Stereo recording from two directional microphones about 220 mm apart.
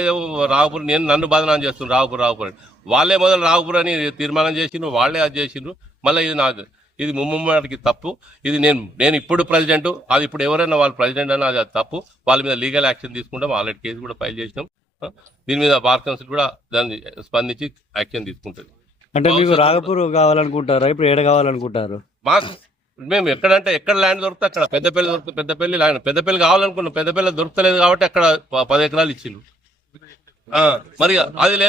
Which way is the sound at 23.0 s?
Centre (ahead or behind).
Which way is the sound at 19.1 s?
25° left (ahead or behind).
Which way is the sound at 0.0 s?
5° right (ahead or behind).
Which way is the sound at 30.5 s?
5° right (ahead or behind).